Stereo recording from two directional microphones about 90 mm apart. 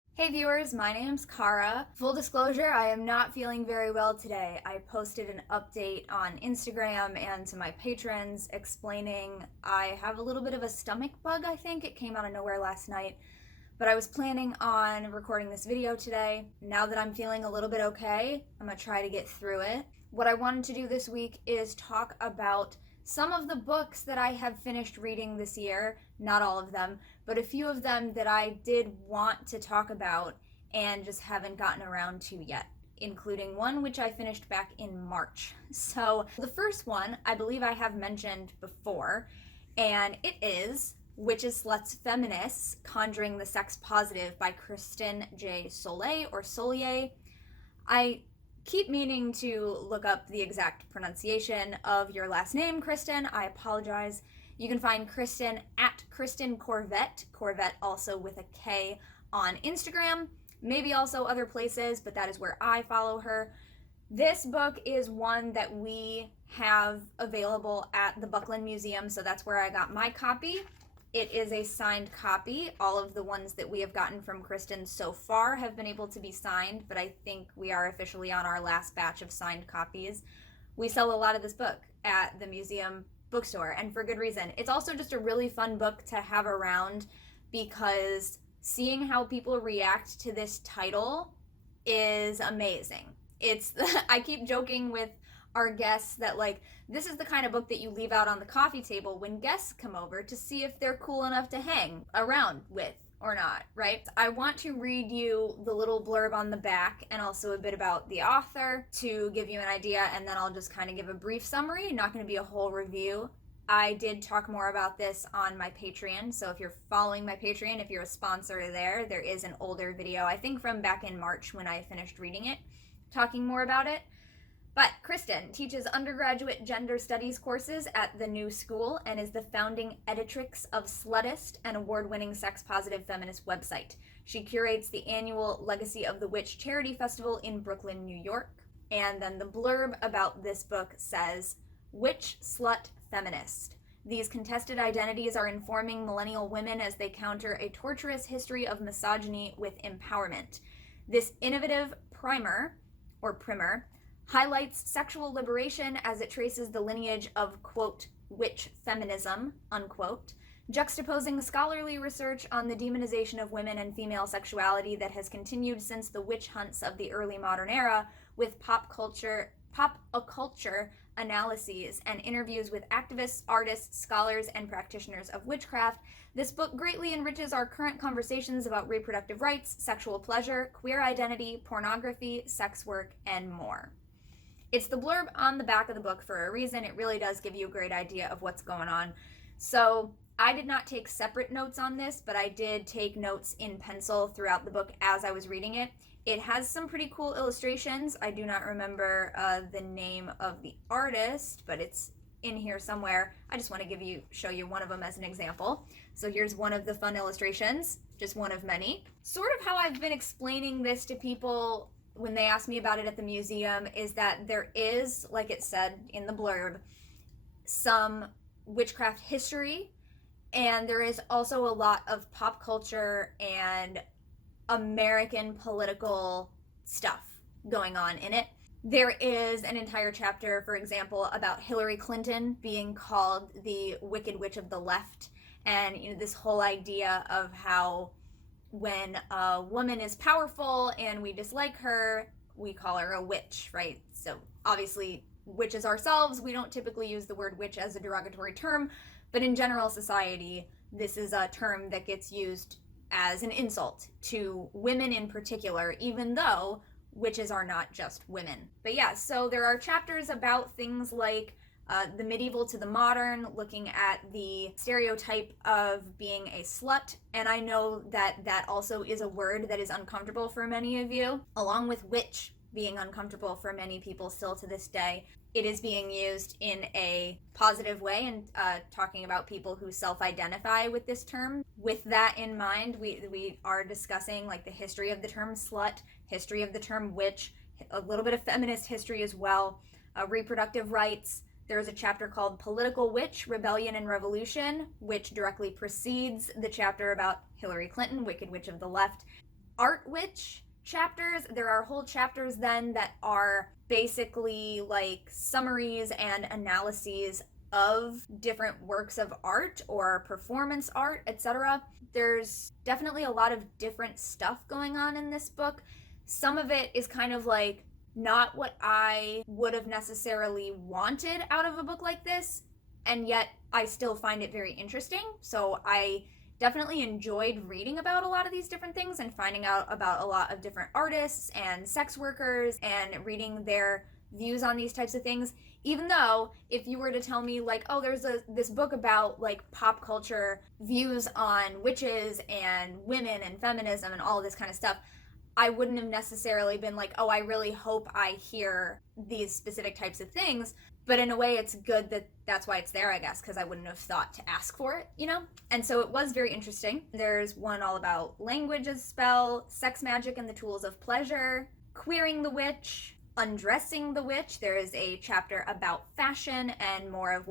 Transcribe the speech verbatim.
Hey viewers, my name's Kara. Full disclosure, I am not feeling very well today. I posted an update on Instagram and to my patrons explaining I have a little bit of a stomach bug, I think. It came out of nowhere last night. But I was planning on recording this video today. Now that I'm feeling a little bit okay, I'm gonna try to get through it. What I wanted to do this week is talk about some of the books that I have finished reading this year, not all of them, but a few of them that I did want to talk about and just haven't gotten around to yet, including one which I finished back in March. So the first one, I believe I have mentioned before, and it is Witches, Sluts, Feminists, Conjuring the Sex Positive by Kristen J. Solier, or Solier. I keep meaning to look up the exact pronunciation of your last name, Kristen. I apologize. You can find Kristen at Kristen Corvette, Corvette also with a K, on Instagram, maybe also other places, but that is where I follow her. This book is one that we have available at the Buckland Museum, so that's where I got my copy. It is a signed copy. All of the ones that we have gotten from Kristen so far have been able to be signed, but I think we are officially on our last batch of signed copies. We sell a lot of this book at the museum bookstore, and for good reason. It's also just a really fun book to have around because seeing how people react to this title is amazing. It's, I keep joking with our guests that like, this is the kind of book that you leave out on the coffee table when guests come over to see if they're cool enough to hang around with or not, right? I want to read you the little blurb on the back and also a bit about the author to give you an idea, and then I'll just kind of give a brief summary, not going to be a whole review. I did talk more about this on my Patreon, so if you're following my Patreon, if you're a sponsor there, there is an older video, I think from back in March when I finished reading it, talking more about it. But Kristen teaches undergraduate gender studies courses at the New School and is the founding editrix of Slutist, an award-winning sex-positive feminist website. She curates the annual Legacy of the Witch charity festival in Brooklyn, New York. And then the blurb about this book says, Witch, Slut, Feminist. These contested identities are informing millennial women as they counter a torturous history of misogyny with empowerment. This innovative primer, or primer, highlights sexual liberation as it traces the lineage of, quote, witch feminism, unquote, juxtaposing scholarly research on the demonization of women and female sexuality that has continued since the witch hunts of the early modern era with pop culture, pop occulture analyses and interviews with activists, artists, scholars, and practitioners of witchcraft. This book greatly enriches our current conversations about reproductive rights, sexual pleasure, queer identity, pornography, sex work, and more. It's the blurb on the back of the book for a reason. It really does give you a great idea of what's going on. So I did not take separate notes on this, but I did take notes in pencil throughout the book as I was reading it. It has some pretty cool illustrations. I do not remember uh, the name of the artist, but it's in here somewhere. I just want to give you, show you one of them as an example. So here's one of the fun illustrations, just one of many. Sort of how I've been explaining this to people when they ask me about it at the museum is that there is, like it said in the blurb, some witchcraft history, and there is also a lot of pop culture and American political stuff going on in it. There is an entire chapter, for example, about Hillary Clinton being called the Wicked Witch of the Left, and you know, this whole idea of how when a woman is powerful and we dislike her, we call her a witch, right? So obviously witches ourselves, we don't typically use the word witch as a derogatory term, but in general society, this is a term that gets used as an insult to women in particular, even though witches are not just women. But yeah, so there are chapters about things like uh, the medieval to the modern, looking at the stereotype of being a slut. And I know that that also is a word that is uncomfortable for many of you, along with witch being uncomfortable for many people still to this day. It is being used in a positive way and uh, talking about people who self-identify with this term. With that in mind, we we are discussing like the history of the term slut, history of the term witch, a little bit of feminist history as well, uh, reproductive rights. There's a chapter called Political Witch, Rebellion and Revolution, which directly precedes the chapter about Hillary Clinton, Wicked Witch of the Left. Art Witch chapters, there are whole chapters then that are basically like summaries and analyses of different works of art or performance art, et cetera. There's definitely a lot of different stuff going on in this book. Some of it is kind of like not what I would have necessarily wanted out of a book like this, and yet I still find it very interesting. So I definitely enjoyed reading about a lot of these different things and finding out about a lot of different artists and sex workers and reading their views on these types of things. Even though if you were to tell me like, oh, there's a this book about like pop culture views on witches and women and feminism and all this kind of stuff, I wouldn't have necessarily been like, oh, I really hope I hear these specific types of things. But in a way, it's good that that's why it's there, I guess, because I wouldn't have thought to ask for it, you know? And so it was very interesting. There's one all about language as spell, sex magic and the tools of pleasure, queering the witch, undressing the witch. There is a chapter about fashion and more of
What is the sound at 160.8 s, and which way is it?
A woman's voice, 30° left (ahead or behind).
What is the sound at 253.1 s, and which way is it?
A woman's voice, 30° left (ahead or behind).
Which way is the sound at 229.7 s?
30° left (ahead or behind).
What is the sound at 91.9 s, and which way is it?
A woman's voice, 35° left (ahead or behind).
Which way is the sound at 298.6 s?
30° left (ahead or behind).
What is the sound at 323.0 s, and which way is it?
A woman's voice, 30° left (ahead or behind).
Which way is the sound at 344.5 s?
30° left (ahead or behind).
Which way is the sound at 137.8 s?
25° left (ahead or behind).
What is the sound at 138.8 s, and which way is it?
A woman's voice, 30° left (ahead or behind).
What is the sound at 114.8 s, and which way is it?
A woman's voice, 35° left (ahead or behind).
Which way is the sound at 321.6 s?
30° left (ahead or behind).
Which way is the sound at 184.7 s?
30° left (ahead or behind).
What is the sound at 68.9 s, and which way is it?
A woman's voice, 35° left (ahead or behind).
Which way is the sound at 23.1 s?
35° left (ahead or behind).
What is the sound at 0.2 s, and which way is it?
A woman's voice, 25° left (ahead or behind).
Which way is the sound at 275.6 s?
35° left (ahead or behind).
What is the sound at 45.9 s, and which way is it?
A woman's voice, 35° left (ahead or behind).